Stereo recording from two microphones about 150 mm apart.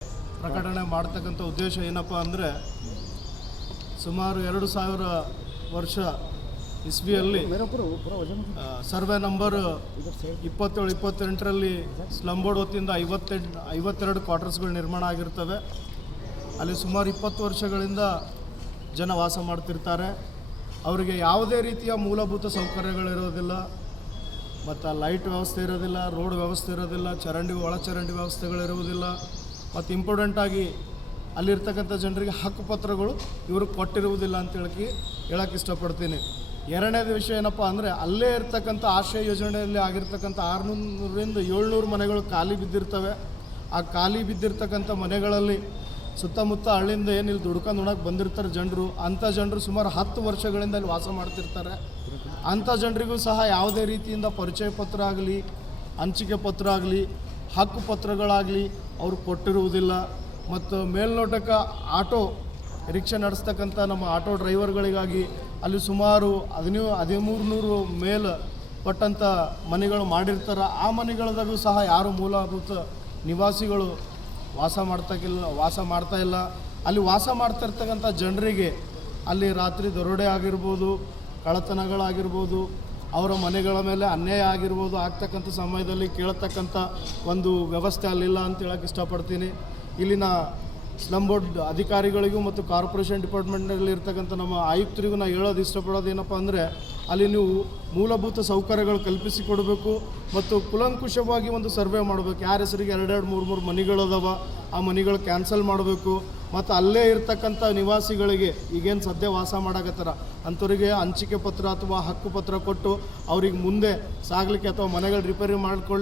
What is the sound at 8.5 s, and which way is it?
A man's voice, 20° left (ahead or behind).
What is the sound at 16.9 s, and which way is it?
A man's voice, 20° left (ahead or behind).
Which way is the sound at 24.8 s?
15° left (ahead or behind).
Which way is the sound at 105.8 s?
15° left (ahead or behind).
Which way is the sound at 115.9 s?
10° left (ahead or behind).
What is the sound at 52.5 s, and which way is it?
A man's voice, 25° left (ahead or behind).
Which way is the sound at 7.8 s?
90° left.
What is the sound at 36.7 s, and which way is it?
A man's voice, 20° left (ahead or behind).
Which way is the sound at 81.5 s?
10° left (ahead or behind).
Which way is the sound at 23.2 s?
25° left (ahead or behind).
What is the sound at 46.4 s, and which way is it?
A man's voice, 25° left (ahead or behind).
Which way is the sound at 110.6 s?
10° left (ahead or behind).